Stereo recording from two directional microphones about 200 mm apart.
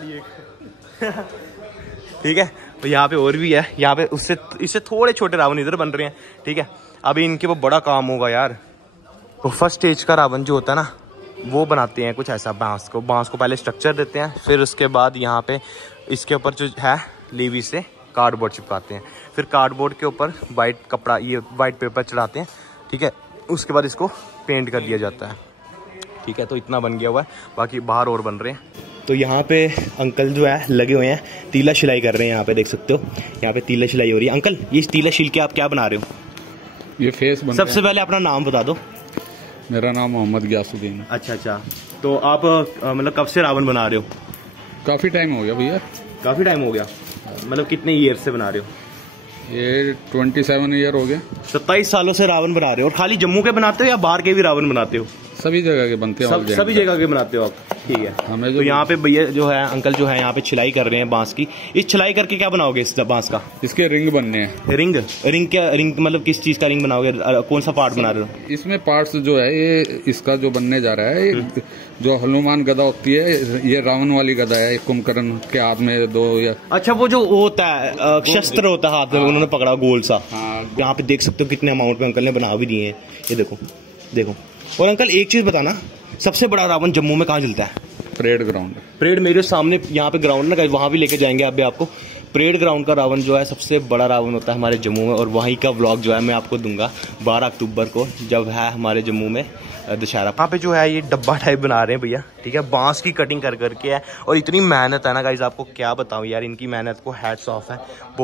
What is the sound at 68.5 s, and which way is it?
A man's voice, 50° right (ahead or behind).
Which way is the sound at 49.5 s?
50° right (ahead or behind).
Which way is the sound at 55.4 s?
50° right (ahead or behind).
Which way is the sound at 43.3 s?
Centre (ahead or behind).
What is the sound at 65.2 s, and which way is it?
A man's voice, 40° right (ahead or behind).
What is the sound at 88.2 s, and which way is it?
Speech, 50° right (ahead or behind).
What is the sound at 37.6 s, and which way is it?
Speech, 30° right (ahead or behind).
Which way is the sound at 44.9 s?
50° right (ahead or behind).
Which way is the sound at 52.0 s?
45° right (ahead or behind).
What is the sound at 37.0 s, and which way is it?
Speech, 50° right (ahead or behind).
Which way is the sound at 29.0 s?
40° right (ahead or behind).